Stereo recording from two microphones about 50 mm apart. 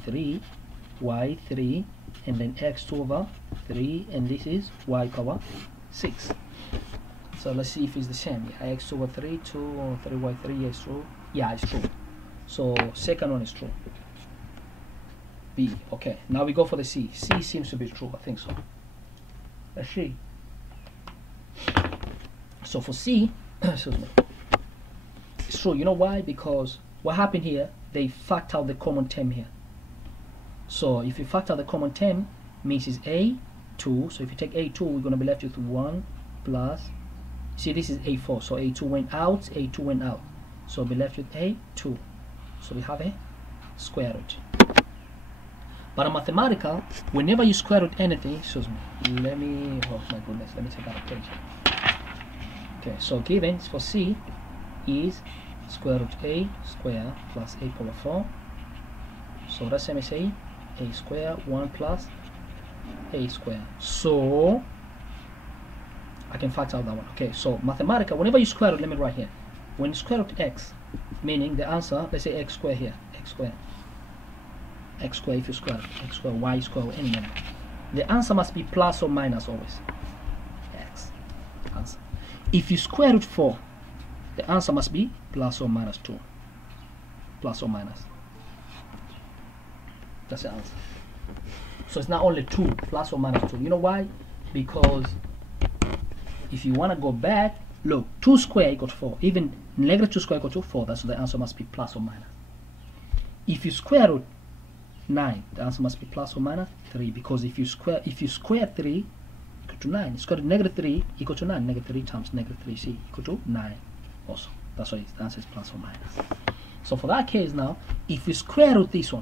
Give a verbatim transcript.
three y three, and then x two over three, and this is y power six. So let's see if it's the same. Yeah, x over three, two, three y three is true. Yeah, it's true. So second one is true. B. Okay, now we go for the C. C seems to be true. I think so. Let's see. So for C, excuse me, it's true. You know why? Because what happened here, they factor out the common term here. So if you factor the common term, means it's A two. So if you take A two, we're going to be left with one plus, see, this is A four. So A two went out, A two went out. So we'll be left with A two. So we have a square root. But in mathematical, whenever you square root anything, excuse me, let me, oh my goodness, let me take out a page. Okay, so given for C is square root A square plus A power four. So that's same as A. A square one plus A square. So I can factor out that one. Okay, so mathematical, whenever you square root, let me write here. When you square root x, meaning the answer, let's say x square here, x square. X square if you square it, x square, y square, or any number. The answer must be plus or minus always. X answer. If you square root four, the answer must be plus or minus two. Plus or minus. That's the answer. So it's not only two, plus or minus two. You know why? Because if you want to go back, look, two square equals four. Even negative two square equals to four. That's so the answer must be plus or minus. If you square root nine, the answer must be plus or minus three. Because if you square if you square three equal to nine, square root negative three equal to nine. Negative three times negative three c equal to nine. Also, that's why the answer is plus or minus. So for that case now, if we square root this one,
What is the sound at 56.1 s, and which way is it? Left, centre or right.
Speech, right.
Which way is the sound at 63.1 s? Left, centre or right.
Right.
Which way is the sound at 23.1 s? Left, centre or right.
Right.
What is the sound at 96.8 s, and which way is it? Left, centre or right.
Speech, right.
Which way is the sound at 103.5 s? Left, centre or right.
Right.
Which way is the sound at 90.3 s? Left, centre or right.
Right.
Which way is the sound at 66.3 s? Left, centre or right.
Right.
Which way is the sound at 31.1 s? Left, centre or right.
Right.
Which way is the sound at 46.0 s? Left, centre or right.
Right.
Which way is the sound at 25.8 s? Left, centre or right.
Right.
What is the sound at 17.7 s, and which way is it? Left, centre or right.
Speech, right.